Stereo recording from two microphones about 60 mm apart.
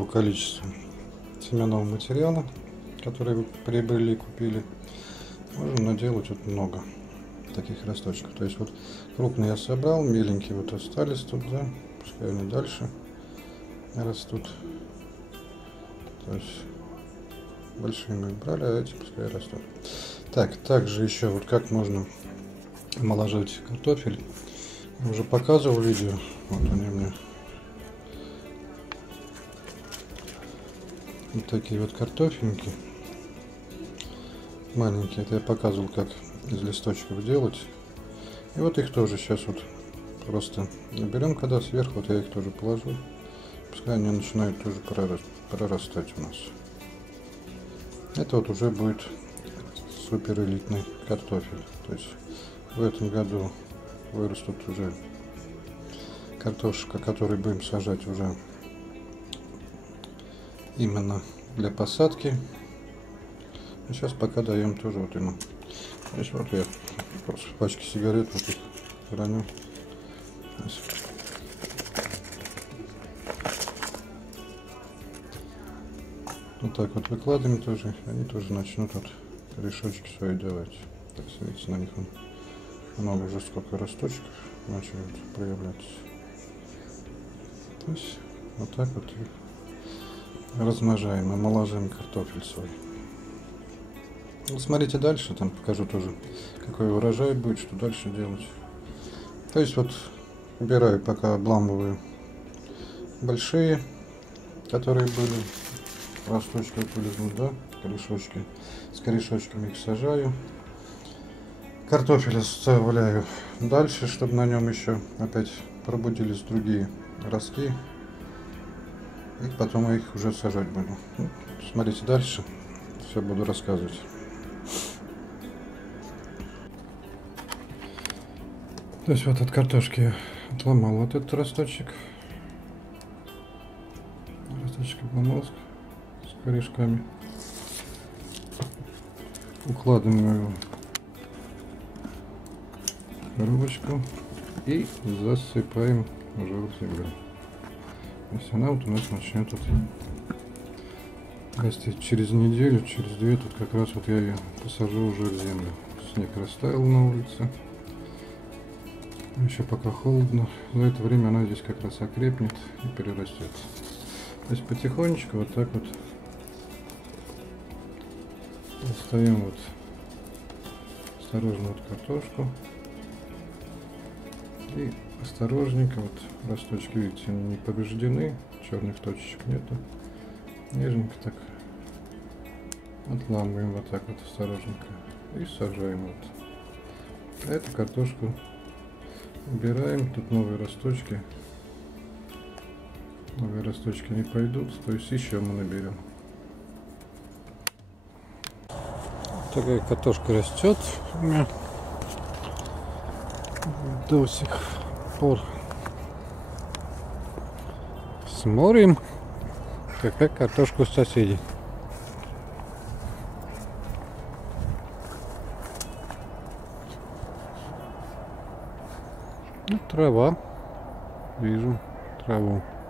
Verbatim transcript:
количество семенного материала, который вы приобрели, купили, можно наделать вот много таких росточков. То есть вот крупные я собрал, меленькие вот остались тут, да, пускай они дальше растут. То есть большие мы брали, а эти пускай растут. Так, также еще вот как можно омоложить картофель. Я уже показывал видео, вот они у меня. Вот такие вот картофельники маленькие. Это я показывал, как из листочков делать. И вот их тоже сейчас вот просто наберем, когда сверху, вот я их тоже положу. Пускай они начинают тоже прорастать у нас. Это вот уже будет супер элитный картофель. То есть в этом году вырастут уже картошка, которую будем сажать уже именно для посадки. И сейчас пока даем тоже вот ему. Здесь вот я просто в пачке сигарет вот их храню. Вот так вот выкладываем тоже, они тоже начнут вот корешочки свои давать. Так, смотрите, на них он много уже сколько росточков начали проявляться. То есть вот так вот размножаем, омоложаем картофель свой. Ну, смотрите дальше, там покажу тоже, какой урожай будет, что дальше делать. То есть вот убираю, пока обламываю большие, которые были. Росточки вылезут, да, корешочки. С корешочками их сажаю. Картофель оставляю дальше, чтобы на нем еще опять пробудились другие ростки. И потом их уже сажать буду. Ну, смотрите дальше, все буду рассказывать. То есть вот от картошки я отломал вот этот росточек. Росточек обломал с корешками. Укладываем его в коробочку и засыпаем уже в землю. То есть она вот у нас начнет вот расти через неделю, через две, тут как раз вот я ее посажу уже в землю. Снег растаял на улице. Еще пока холодно. За это время она здесь как раз окрепнет и перерастет. То есть потихонечку вот так вот достаем вот осторожно вот картошку и осторожненько вот росточки, видите, они не повреждены, черных точечек нету, нежненько так отламываем вот так вот осторожненько и сажаем вот. А эту картошку убираем, тут новые росточки, новые росточки не пойдут, то есть еще мы наберем. Такая картошка растет у меня до сих пор. Смотрим, какая картошка у соседей. Ну, трава, вижу траву.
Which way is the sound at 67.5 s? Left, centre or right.
Centre.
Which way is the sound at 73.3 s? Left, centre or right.
Right.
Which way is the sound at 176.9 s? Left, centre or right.
Centre.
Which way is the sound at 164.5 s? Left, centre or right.
Centre.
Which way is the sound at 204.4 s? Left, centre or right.
Centre.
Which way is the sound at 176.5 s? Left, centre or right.
Left.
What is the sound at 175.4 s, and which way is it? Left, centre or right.
Speech, centre.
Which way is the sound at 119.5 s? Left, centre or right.
Centre.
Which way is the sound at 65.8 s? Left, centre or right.
Centre.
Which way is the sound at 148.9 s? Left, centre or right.
Centre.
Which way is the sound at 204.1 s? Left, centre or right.
Centre.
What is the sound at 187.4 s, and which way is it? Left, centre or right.
Speech, left.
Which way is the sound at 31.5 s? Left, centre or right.
Centre.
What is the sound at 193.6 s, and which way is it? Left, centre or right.
Speech, centre.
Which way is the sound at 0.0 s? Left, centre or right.
Centre.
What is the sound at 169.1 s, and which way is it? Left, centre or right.
Speech, centre.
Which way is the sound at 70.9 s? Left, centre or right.
Right.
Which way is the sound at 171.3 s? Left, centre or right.
Centre.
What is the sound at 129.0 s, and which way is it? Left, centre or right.
Speech, centre.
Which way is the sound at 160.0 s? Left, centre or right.
Centre.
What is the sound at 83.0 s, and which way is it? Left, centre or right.
Speech, centre.